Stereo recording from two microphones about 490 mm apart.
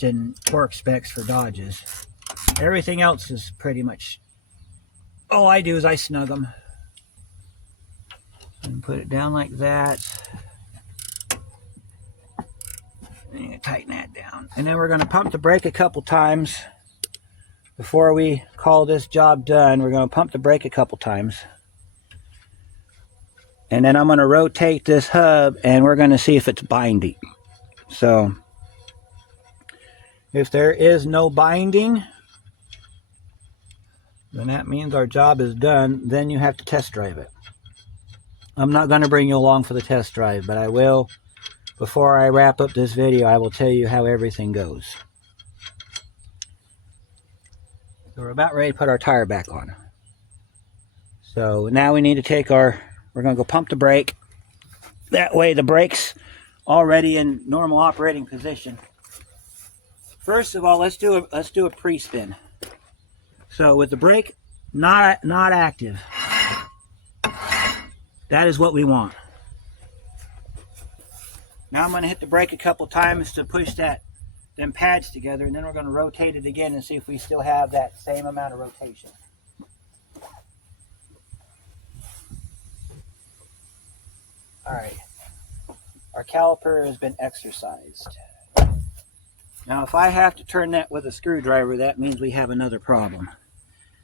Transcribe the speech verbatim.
and torque specs for Dodges. Everything else is pretty much, all I do is I snug them. And put it down like that. And you tighten that down. And then we're going to pump the brake a couple times. Before we call this job done, we're going to pump the brake a couple times. And then I'm going to rotate this hub and we're going to see if it's binding. So, if there is no binding, then that means our job is done. Then you have to test drive it. I'm not going to bring you along for the test drive, but I will, before I wrap up this video, I will tell you how everything goes. So we're about ready to put our tire back on. So now we need to take our, we're going to go pump the brake. That way the brake's already in normal operating position. First of all, let's do a let's do a pre-spin. So with the brake not not active, that is what we want. Now I'm going to hit the brake a couple times to push that them pads together, and then we're going to rotate it again and see if we still have that same amount of rotation. All right, our caliper has been exercised. Now if I have to turn that with a screwdriver, that means we have another problem.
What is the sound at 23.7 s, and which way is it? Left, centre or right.
Speech, centre.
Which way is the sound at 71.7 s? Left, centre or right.
Right.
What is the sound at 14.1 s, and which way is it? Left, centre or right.
Speech, right.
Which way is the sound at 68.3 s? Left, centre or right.
Right.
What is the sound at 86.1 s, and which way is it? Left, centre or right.
Speech, right.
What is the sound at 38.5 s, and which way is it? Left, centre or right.
Speech, right.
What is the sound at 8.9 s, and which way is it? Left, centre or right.
Mechanisms, right.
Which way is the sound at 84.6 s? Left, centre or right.
Right.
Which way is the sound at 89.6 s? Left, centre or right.
Right.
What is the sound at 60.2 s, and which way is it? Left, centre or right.
Speech, right.